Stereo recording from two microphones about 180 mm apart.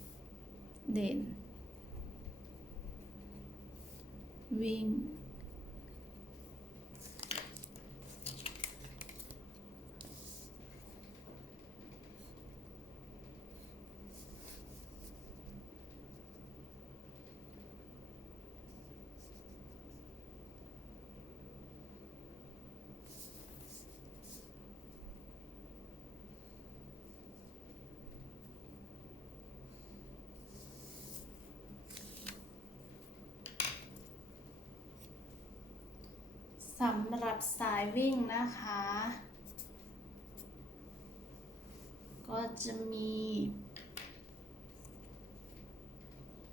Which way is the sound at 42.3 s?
10° right (ahead or behind).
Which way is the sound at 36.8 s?
Centre (ahead or behind).